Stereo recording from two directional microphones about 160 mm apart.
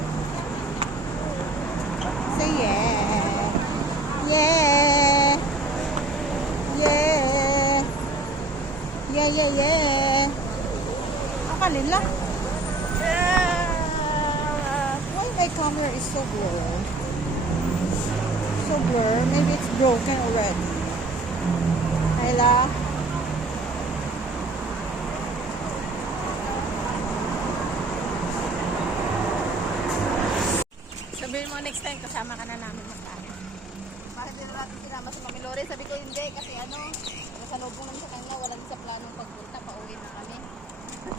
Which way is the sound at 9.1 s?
25° left (ahead or behind).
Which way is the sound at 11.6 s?
15° left (ahead or behind).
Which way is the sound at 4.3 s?
20° left (ahead or behind).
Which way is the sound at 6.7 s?
20° left (ahead or behind).